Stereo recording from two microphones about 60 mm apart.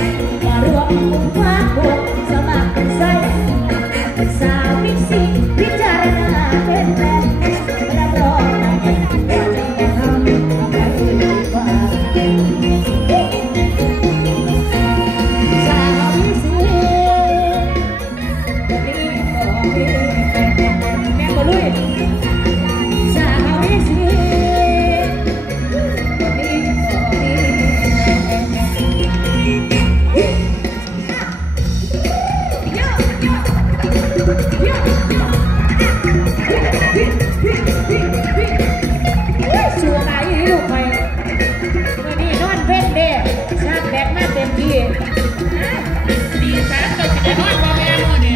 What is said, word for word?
ดีสารตัวจะนอน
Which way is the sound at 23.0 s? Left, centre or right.
Left.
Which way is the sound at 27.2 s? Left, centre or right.
Left.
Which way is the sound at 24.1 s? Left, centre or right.
Left.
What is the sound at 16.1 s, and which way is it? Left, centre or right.
Music, left.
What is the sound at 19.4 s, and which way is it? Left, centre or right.
Music, left.